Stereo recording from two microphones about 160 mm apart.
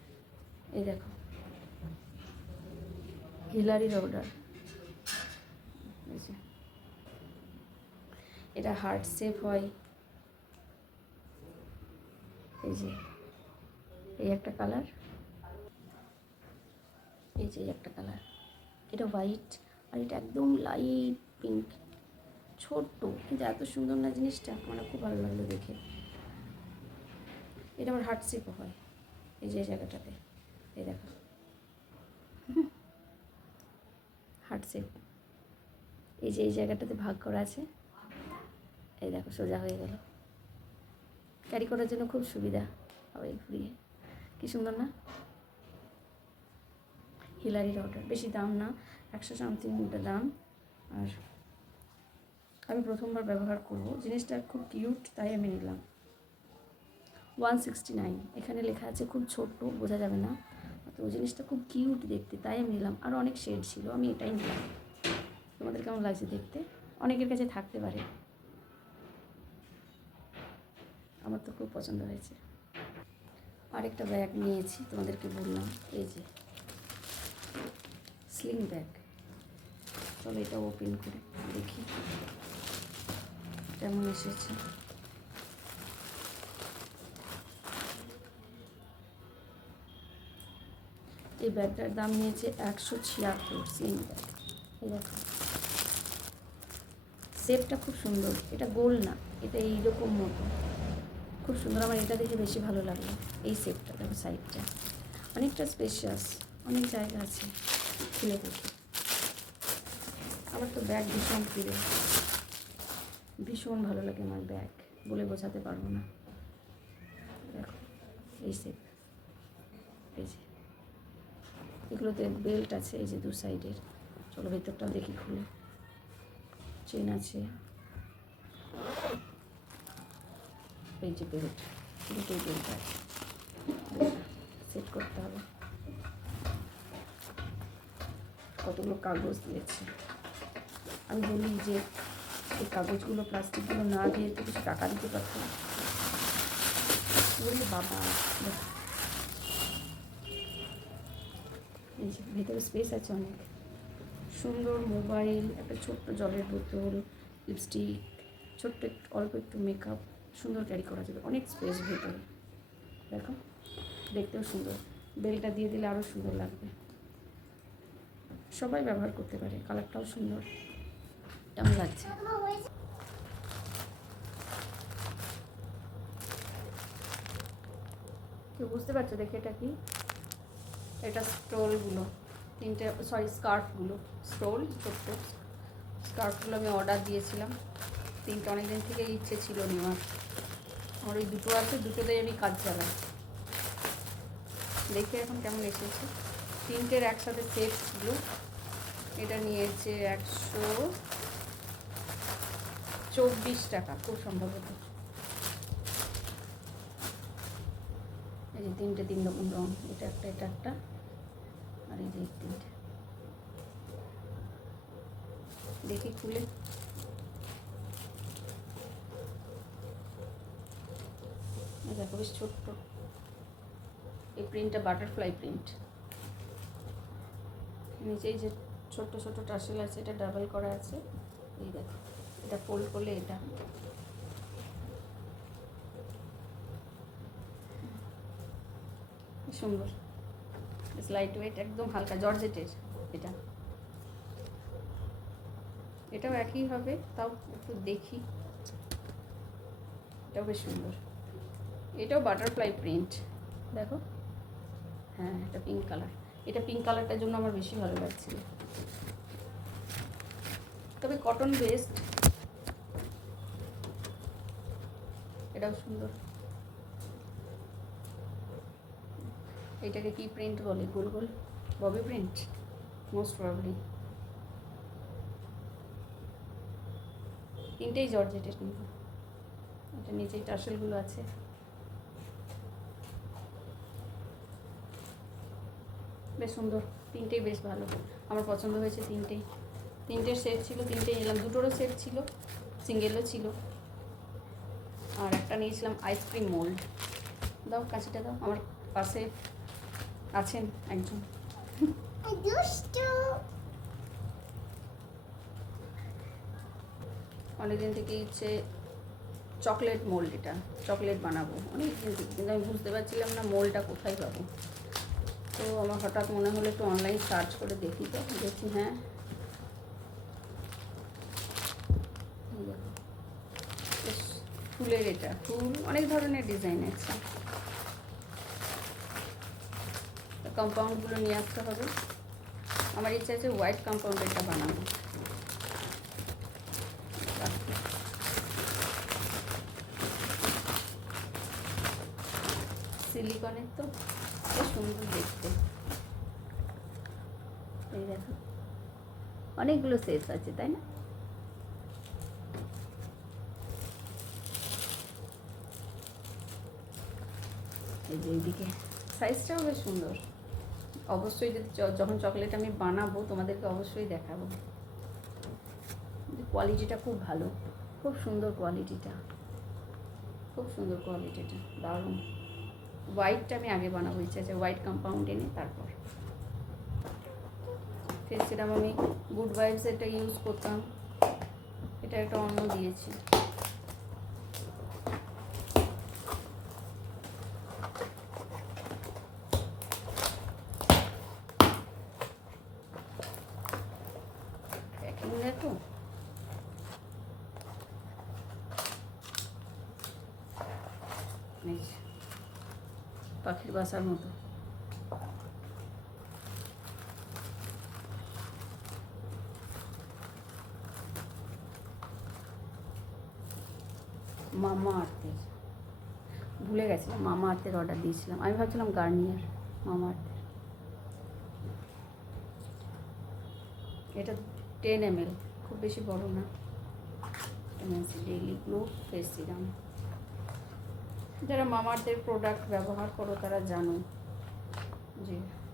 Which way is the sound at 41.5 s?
Centre (ahead or behind).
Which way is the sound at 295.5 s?
5° right (ahead or behind).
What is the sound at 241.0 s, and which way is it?
A woman's voice, 5° right (ahead or behind).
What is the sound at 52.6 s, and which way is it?
Speech, centre (ahead or behind).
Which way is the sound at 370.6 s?
5° right (ahead or behind).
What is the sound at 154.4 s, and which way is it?
Speech, centre (ahead or behind).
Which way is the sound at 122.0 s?
Centre (ahead or behind).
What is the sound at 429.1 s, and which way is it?
A woman's voice, 10° right (ahead or behind).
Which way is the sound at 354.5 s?
45° left (ahead or behind).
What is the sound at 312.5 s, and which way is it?
Speech, 5° right (ahead or behind).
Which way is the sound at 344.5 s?
15° left (ahead or behind).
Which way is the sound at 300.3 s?
5° right (ahead or behind).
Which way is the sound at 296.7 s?
Centre (ahead or behind).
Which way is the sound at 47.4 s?
Centre (ahead or behind).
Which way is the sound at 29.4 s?
Centre (ahead or behind).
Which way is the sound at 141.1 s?
Centre (ahead or behind).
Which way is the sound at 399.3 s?
5° left (ahead or behind).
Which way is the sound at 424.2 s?
5° right (ahead or behind).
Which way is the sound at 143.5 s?
Centre (ahead or behind).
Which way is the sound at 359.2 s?
5° right (ahead or behind).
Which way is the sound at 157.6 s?
Centre (ahead or behind).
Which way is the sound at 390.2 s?
5° left (ahead or behind).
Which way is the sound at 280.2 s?
5° right (ahead or behind).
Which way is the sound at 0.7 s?
5° right (ahead or behind).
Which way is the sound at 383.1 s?
Centre (ahead or behind).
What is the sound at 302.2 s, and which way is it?
A child's voice, 20° left (ahead or behind).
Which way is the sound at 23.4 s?
Centre (ahead or behind).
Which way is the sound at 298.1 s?
Centre (ahead or behind).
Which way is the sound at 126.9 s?
Centre (ahead or behind).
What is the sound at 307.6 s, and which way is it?
Speech, 5° right (ahead or behind).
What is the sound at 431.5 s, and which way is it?
A woman's voice, 10° right (ahead or behind).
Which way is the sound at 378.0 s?
10° right (ahead or behind).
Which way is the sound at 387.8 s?
Centre (ahead or behind).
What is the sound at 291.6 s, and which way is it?
A woman's voice, 5° right (ahead or behind).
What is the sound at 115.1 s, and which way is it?
Speech, centre (ahead or behind).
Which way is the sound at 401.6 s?
10° right (ahead or behind).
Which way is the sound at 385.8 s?
Centre (ahead or behind).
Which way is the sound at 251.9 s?
5° right (ahead or behind).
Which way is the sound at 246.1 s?
5° right (ahead or behind).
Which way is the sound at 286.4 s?
5° right (ahead or behind).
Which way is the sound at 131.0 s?
5° right (ahead or behind).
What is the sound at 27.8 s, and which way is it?
A woman's voice, centre (ahead or behind).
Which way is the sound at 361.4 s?
5° right (ahead or behind).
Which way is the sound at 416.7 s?
10° right (ahead or behind).